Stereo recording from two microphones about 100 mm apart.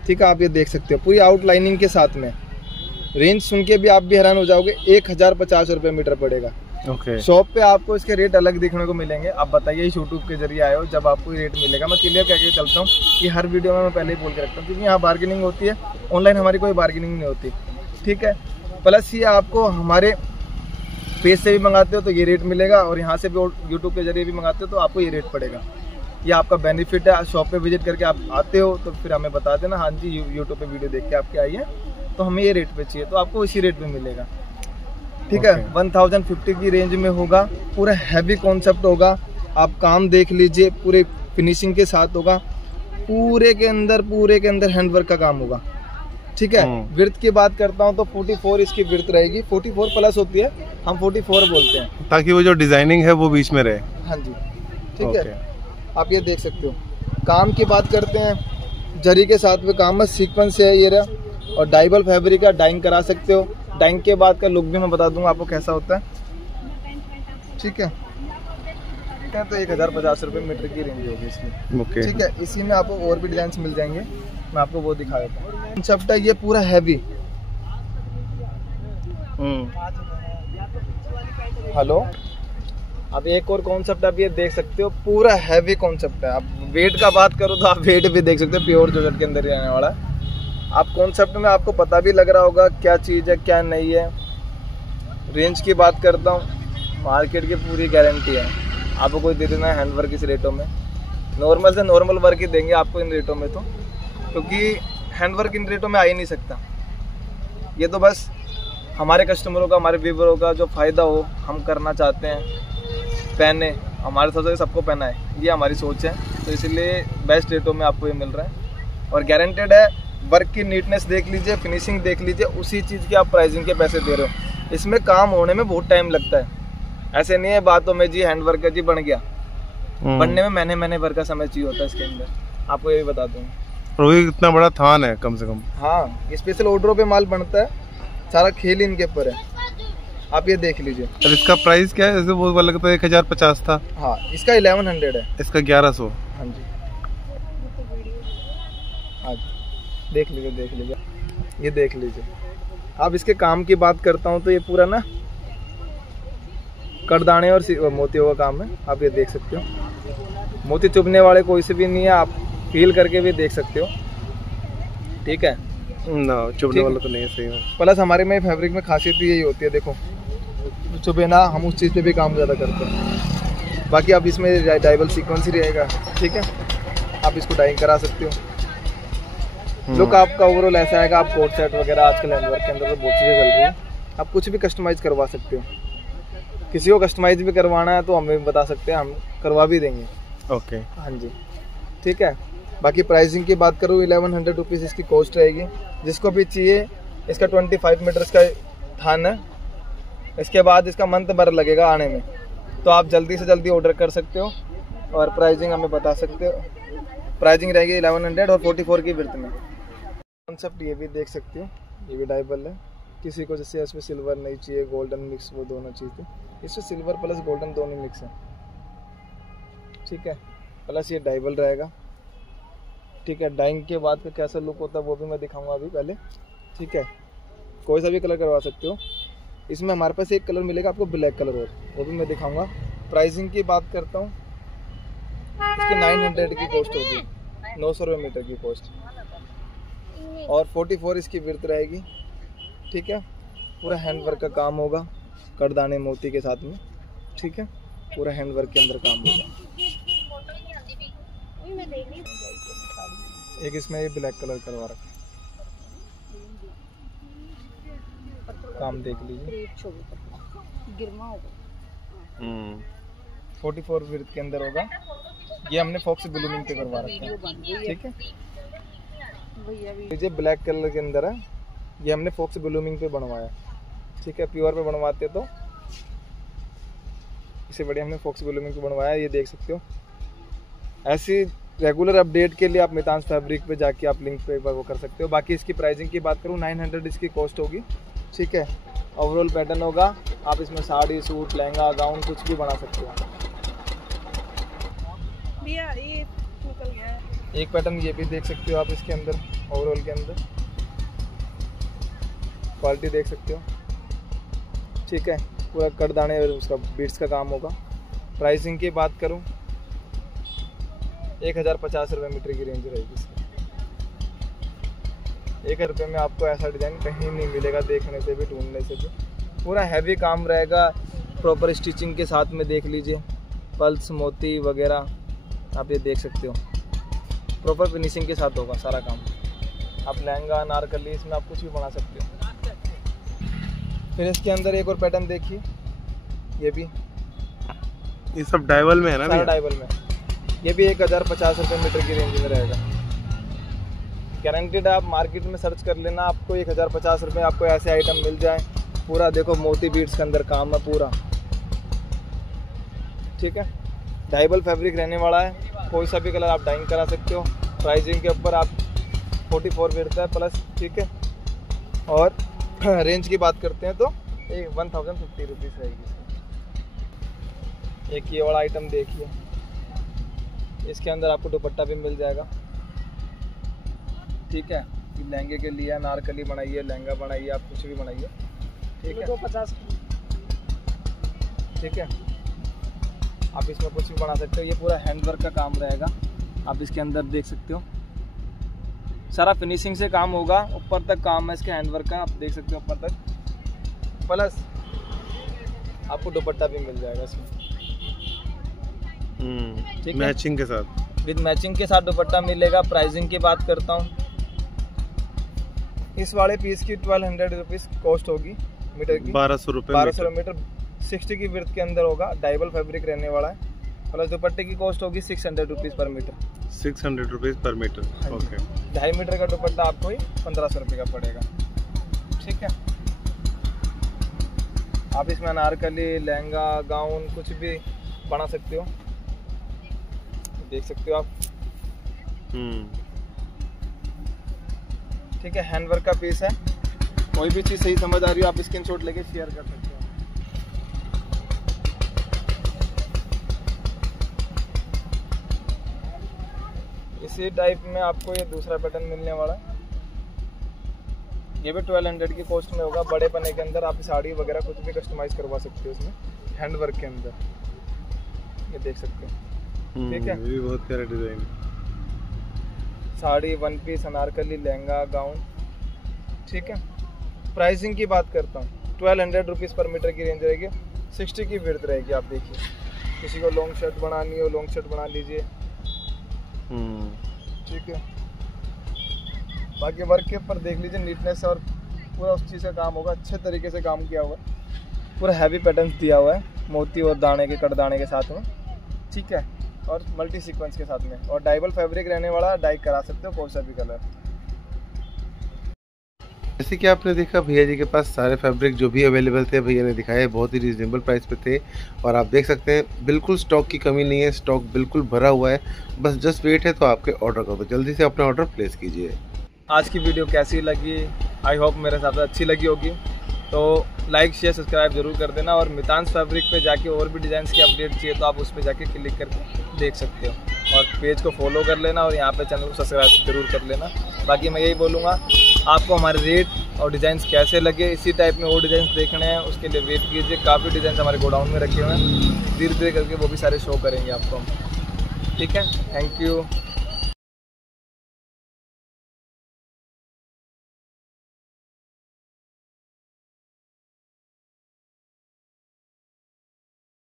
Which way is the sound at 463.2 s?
25° left (ahead or behind).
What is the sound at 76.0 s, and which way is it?
Speech, 45° left (ahead or behind).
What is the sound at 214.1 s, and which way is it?
Speech, 45° left (ahead or behind).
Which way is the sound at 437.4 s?
60° left (ahead or behind).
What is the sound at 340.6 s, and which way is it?
Speech, 30° left (ahead or behind).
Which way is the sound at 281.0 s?
10° left (ahead or behind).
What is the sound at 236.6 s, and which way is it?
A child's voice, 35° left (ahead or behind).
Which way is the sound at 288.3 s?
40° left (ahead or behind).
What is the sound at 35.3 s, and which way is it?
Speech, 15° left (ahead or behind).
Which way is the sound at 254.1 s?
40° left (ahead or behind).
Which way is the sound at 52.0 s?
5° right (ahead or behind).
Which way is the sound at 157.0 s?
20° left (ahead or behind).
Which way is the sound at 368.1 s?
20° left (ahead or behind).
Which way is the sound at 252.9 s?
30° left (ahead or behind).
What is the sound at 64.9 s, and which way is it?
Speech, 35° left (ahead or behind).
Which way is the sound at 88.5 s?
60° left (ahead or behind).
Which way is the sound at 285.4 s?
15° left (ahead or behind).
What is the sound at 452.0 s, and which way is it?
Speech, 45° left (ahead or behind).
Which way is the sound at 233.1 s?
90° left.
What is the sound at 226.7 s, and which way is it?
Speech, 90° left.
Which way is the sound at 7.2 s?
55° left (ahead or behind).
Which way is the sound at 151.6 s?
10° left (ahead or behind).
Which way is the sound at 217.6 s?
55° left (ahead or behind).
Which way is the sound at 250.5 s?
40° left (ahead or behind).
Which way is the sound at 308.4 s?
15° left (ahead or behind).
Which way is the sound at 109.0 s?
15° left (ahead or behind).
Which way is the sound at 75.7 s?
65° left (ahead or behind).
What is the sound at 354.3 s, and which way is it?
Speech, 35° left (ahead or behind).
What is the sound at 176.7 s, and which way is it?
Vehicle, 25° left (ahead or behind).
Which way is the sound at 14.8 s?
15° left (ahead or behind).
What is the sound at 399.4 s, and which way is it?
Speech, 5° right (ahead or behind).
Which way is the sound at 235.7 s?
50° left (ahead or behind).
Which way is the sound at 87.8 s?
35° left (ahead or behind).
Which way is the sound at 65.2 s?
20° left (ahead or behind).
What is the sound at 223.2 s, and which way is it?
A man's voice, 80° left.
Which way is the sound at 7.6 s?
35° left (ahead or behind).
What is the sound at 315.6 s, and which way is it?
Speech, 20° left (ahead or behind).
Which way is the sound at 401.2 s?
50° left (ahead or behind).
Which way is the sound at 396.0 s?
40° left (ahead or behind).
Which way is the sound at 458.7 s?
20° left (ahead or behind).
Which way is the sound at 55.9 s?
55° left (ahead or behind).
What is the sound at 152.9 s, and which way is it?
Speech, 15° left (ahead or behind).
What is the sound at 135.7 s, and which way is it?
Speech, 15° left (ahead or behind).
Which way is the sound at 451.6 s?
45° left (ahead or behind).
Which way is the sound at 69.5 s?
30° left (ahead or behind).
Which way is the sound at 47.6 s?
45° left (ahead or behind).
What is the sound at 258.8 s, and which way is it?
Speech, 25° left (ahead or behind).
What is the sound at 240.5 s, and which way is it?
Speech, 70° left (ahead or behind).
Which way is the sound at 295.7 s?
15° left (ahead or behind).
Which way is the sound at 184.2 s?
15° left (ahead or behind).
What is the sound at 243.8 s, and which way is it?
Speech, 45° left (ahead or behind).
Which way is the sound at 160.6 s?
20° left (ahead or behind).